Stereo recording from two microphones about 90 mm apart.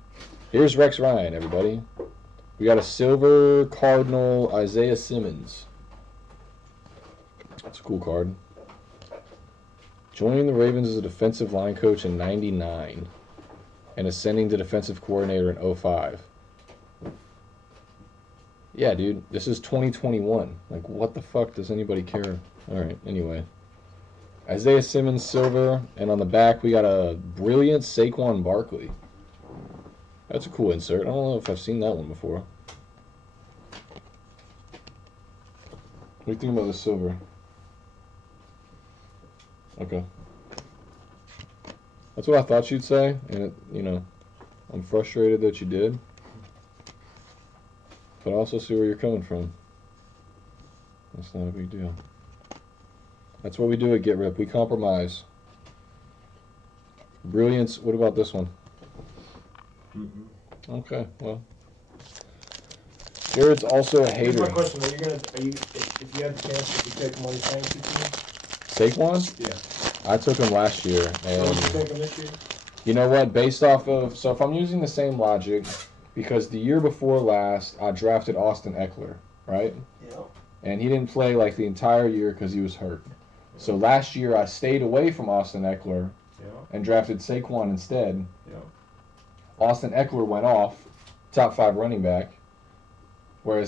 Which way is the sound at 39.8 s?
20° left (ahead or behind).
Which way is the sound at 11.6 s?
20° left (ahead or behind).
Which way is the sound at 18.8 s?
10° left (ahead or behind).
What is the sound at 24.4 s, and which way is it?
Speech, 20° left (ahead or behind).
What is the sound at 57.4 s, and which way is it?
Speech, 5° left (ahead or behind).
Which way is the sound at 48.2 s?
20° left (ahead or behind).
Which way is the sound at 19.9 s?
20° left (ahead or behind).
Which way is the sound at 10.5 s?
5° left (ahead or behind).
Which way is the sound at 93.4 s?
10° left (ahead or behind).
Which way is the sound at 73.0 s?
5° left (ahead or behind).